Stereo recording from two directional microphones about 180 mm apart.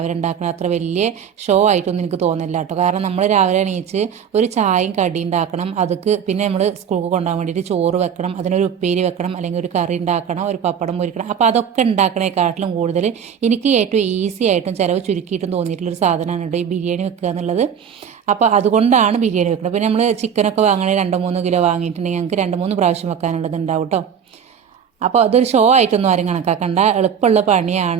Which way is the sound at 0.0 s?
40° right (ahead or behind).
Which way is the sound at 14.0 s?
40° right (ahead or behind).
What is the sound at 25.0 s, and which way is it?
Speech, 35° right (ahead or behind).